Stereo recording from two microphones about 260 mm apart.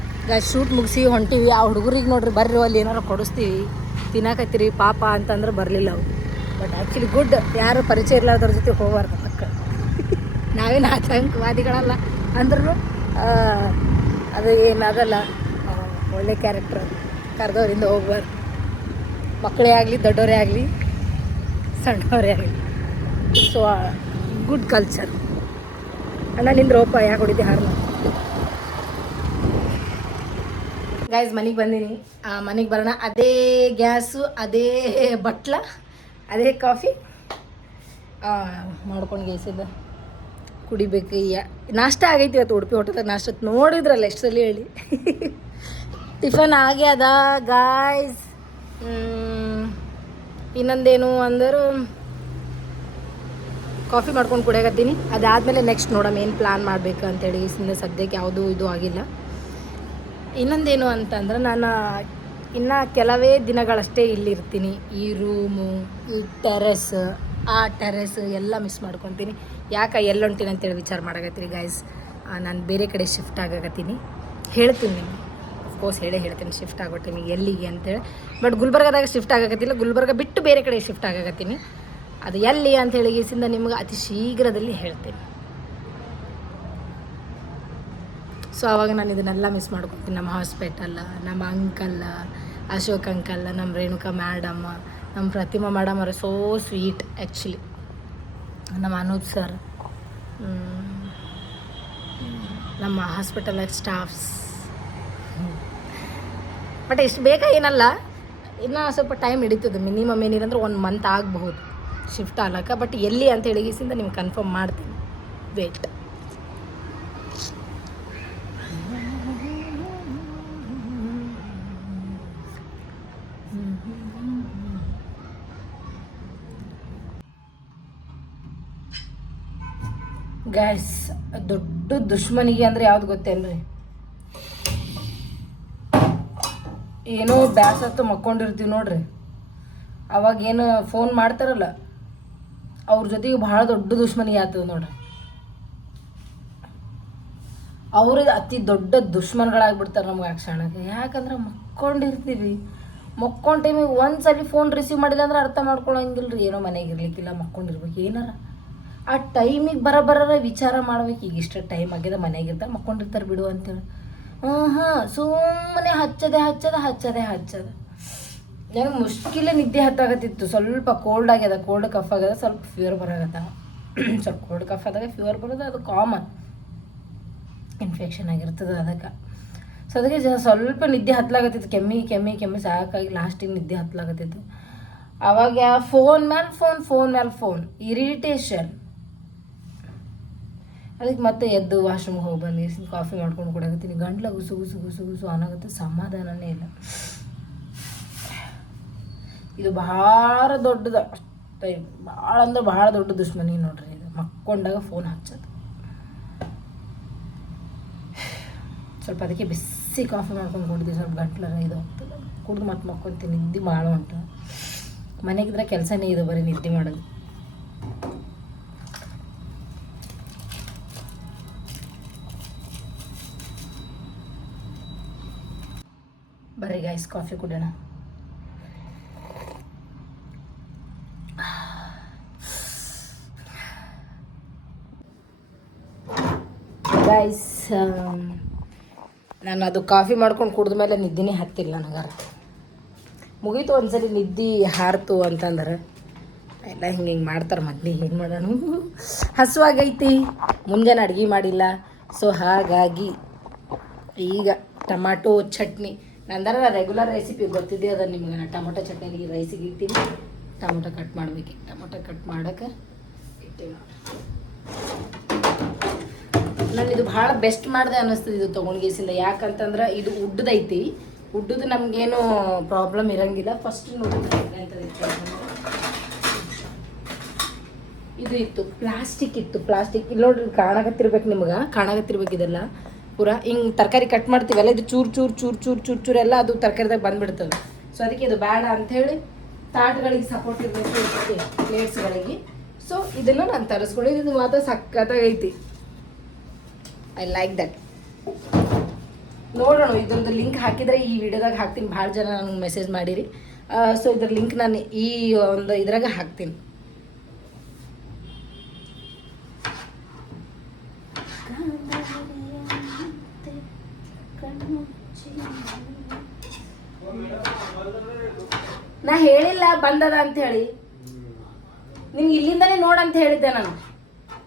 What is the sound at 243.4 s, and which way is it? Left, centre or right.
A woman's voice, centre.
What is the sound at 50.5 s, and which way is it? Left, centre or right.
Speech, centre.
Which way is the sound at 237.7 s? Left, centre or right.
Centre.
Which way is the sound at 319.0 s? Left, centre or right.
Centre.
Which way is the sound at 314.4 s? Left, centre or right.
Centre.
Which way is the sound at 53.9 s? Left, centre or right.
Centre.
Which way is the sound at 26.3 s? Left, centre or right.
Centre.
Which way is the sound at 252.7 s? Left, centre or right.
Centre.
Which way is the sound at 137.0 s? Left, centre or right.
Centre.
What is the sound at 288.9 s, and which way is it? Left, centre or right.
A woman's voice, centre.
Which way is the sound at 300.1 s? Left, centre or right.
Centre.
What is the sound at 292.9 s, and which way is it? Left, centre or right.
A woman's voice, centre.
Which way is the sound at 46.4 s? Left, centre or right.
Centre.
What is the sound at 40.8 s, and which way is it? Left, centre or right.
A woman's voice, centre.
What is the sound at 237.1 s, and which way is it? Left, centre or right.
A woman's voice, centre.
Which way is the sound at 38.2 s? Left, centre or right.
Centre.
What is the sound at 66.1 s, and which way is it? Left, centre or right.
A woman's voice, centre.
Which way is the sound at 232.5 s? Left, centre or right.
Centre.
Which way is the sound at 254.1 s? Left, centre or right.
Centre.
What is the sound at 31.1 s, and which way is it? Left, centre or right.
A woman's voice, centre.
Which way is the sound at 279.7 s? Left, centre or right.
Centre.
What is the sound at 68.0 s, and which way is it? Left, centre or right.
A woman's voice, centre.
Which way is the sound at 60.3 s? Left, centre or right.
Centre.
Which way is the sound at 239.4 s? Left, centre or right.
Centre.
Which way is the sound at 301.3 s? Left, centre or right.
Centre.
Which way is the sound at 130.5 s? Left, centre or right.
Centre.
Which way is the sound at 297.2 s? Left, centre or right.
Centre.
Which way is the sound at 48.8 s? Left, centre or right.
Centre.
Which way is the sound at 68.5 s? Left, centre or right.
Centre.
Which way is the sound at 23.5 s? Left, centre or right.
Centre.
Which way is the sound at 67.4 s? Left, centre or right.
Centre.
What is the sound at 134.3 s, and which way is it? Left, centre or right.
Tick-tock, right.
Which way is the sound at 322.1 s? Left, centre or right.
Centre.